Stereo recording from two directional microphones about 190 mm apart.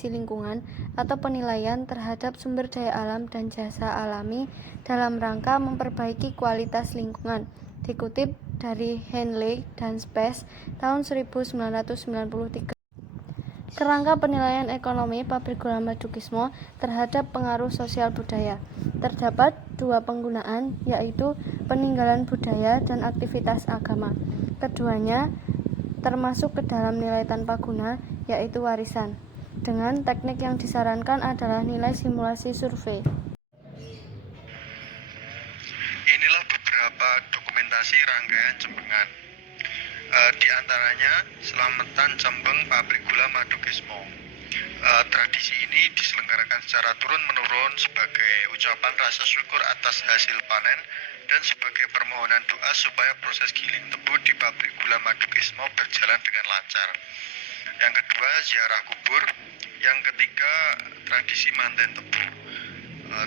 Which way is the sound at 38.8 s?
40° right (ahead or behind).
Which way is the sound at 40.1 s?
50° right (ahead or behind).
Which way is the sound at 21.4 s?
10° right (ahead or behind).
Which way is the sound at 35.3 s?
30° right (ahead or behind).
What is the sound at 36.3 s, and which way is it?
Radio, 35° right (ahead or behind).